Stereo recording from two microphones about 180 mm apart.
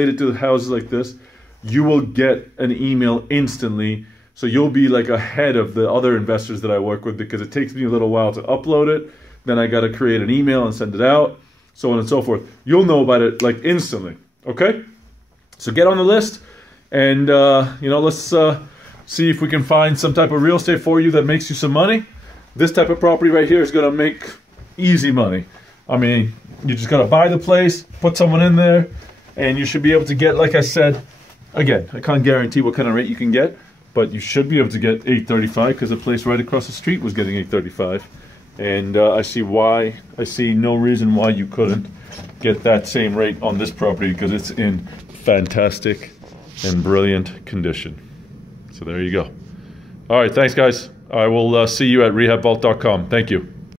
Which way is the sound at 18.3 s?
15° left (ahead or behind).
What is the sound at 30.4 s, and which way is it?
Speech, centre (ahead or behind).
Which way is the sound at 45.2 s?
45° left (ahead or behind).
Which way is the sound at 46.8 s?
10° left (ahead or behind).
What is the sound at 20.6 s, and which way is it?
Speech, 15° left (ahead or behind).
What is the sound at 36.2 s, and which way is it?
Speech, 10° left (ahead or behind).